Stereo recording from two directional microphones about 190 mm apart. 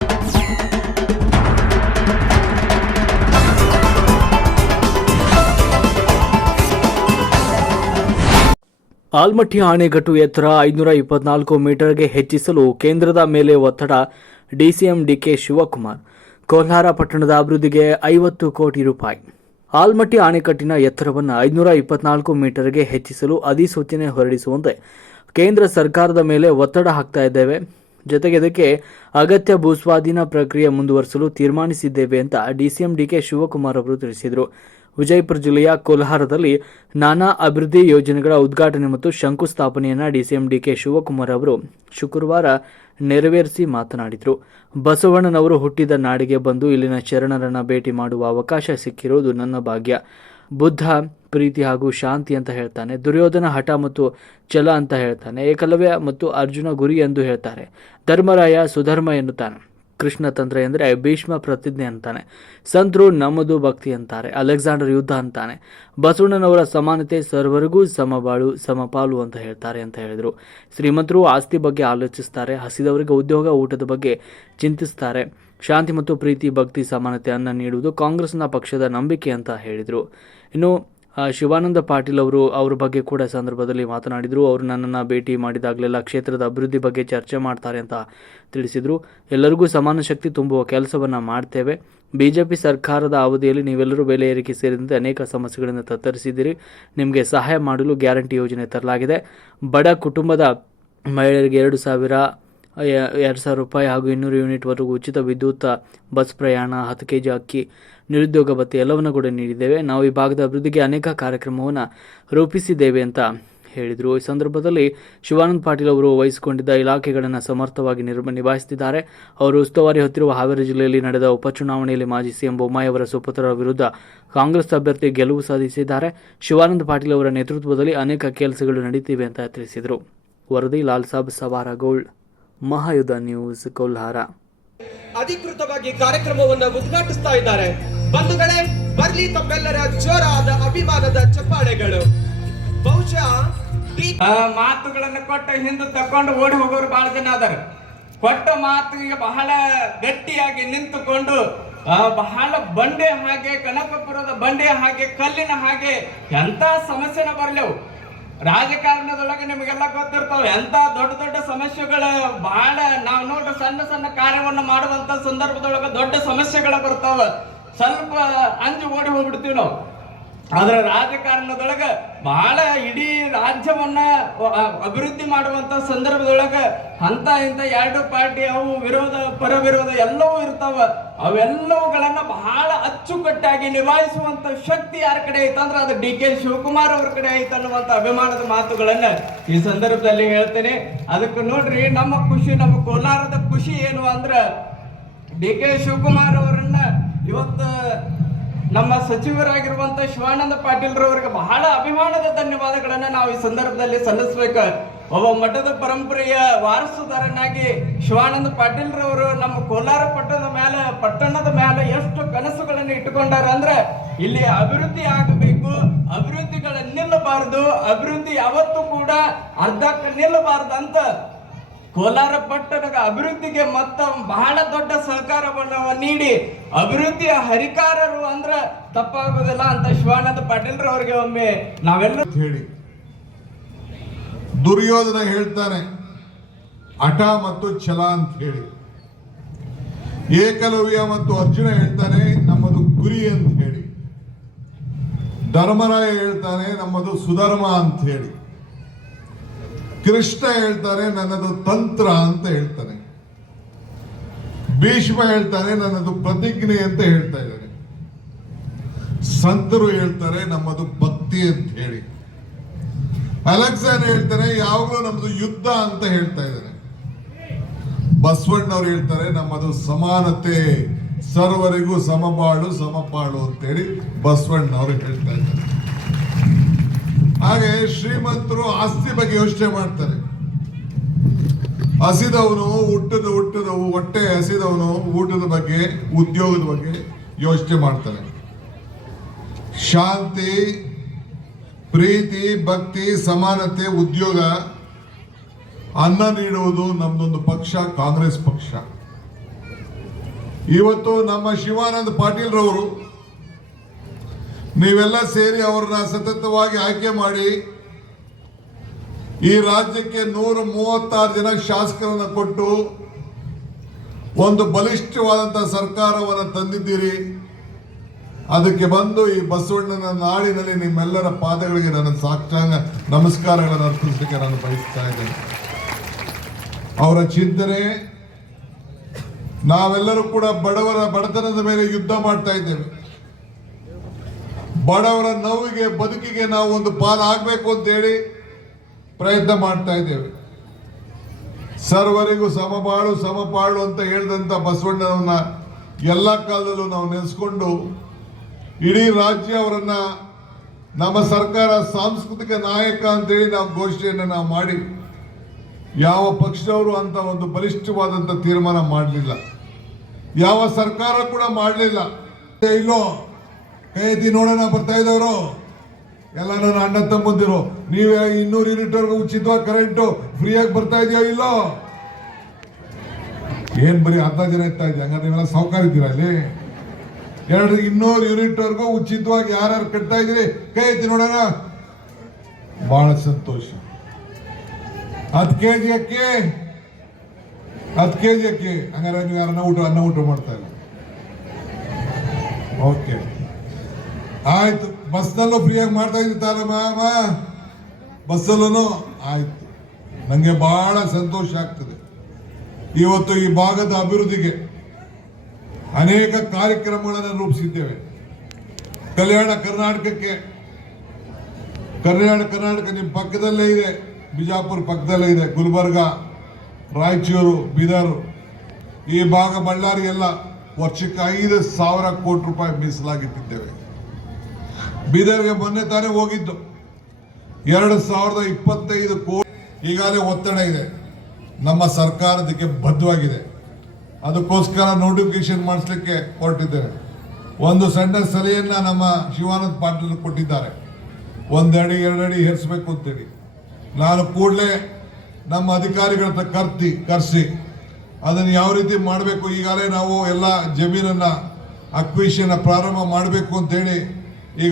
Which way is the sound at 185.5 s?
30° left (ahead or behind).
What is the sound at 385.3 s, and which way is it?
A man's voice, 30° left (ahead or behind).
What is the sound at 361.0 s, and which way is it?
A man's voice, 25° left (ahead or behind).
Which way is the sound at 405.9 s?
30° left (ahead or behind).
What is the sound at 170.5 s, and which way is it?
A man's voice, 30° left (ahead or behind).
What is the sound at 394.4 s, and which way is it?
A man's voice, 30° left (ahead or behind).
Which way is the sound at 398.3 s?
30° left (ahead or behind).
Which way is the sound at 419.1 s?
35° left (ahead or behind).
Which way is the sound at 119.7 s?
Centre (ahead or behind).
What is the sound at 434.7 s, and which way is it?
A man's voice, 25° left (ahead or behind).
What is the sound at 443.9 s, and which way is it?
A man's voice, 30° left (ahead or behind).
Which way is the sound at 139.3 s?
30° left (ahead or behind).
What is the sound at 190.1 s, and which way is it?
A man's voice, 35° left (ahead or behind).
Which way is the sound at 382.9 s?
30° left (ahead or behind).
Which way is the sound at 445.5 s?
30° left (ahead or behind).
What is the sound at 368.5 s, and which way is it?
A man's voice, 35° left (ahead or behind).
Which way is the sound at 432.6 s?
30° left (ahead or behind).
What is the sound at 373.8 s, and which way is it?
A man's voice, 35° left (ahead or behind).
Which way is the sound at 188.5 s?
35° left (ahead or behind).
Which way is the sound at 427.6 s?
35° left (ahead or behind).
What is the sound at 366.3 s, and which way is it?
A man's voice, 35° left (ahead or behind).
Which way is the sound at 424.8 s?
35° left (ahead or behind).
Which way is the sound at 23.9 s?
10° left (ahead or behind).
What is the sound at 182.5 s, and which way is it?
A man's voice, 35° left (ahead or behind).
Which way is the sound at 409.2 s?
30° left (ahead or behind).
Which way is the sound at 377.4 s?
30° left (ahead or behind).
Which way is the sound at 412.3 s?
30° left (ahead or behind).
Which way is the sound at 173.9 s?
30° left (ahead or behind).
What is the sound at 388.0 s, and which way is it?
A man's voice, 30° left (ahead or behind).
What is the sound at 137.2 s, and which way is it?
Speech, 30° left (ahead or behind).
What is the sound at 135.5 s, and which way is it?
Speech, 35° left (ahead or behind).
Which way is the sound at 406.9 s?
30° left (ahead or behind).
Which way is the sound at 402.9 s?
30° left (ahead or behind).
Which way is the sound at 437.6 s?
30° left (ahead or behind).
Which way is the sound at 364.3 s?
35° left (ahead or behind).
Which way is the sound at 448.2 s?
30° left (ahead or behind).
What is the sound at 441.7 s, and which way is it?
A man's voice, 30° left (ahead or behind).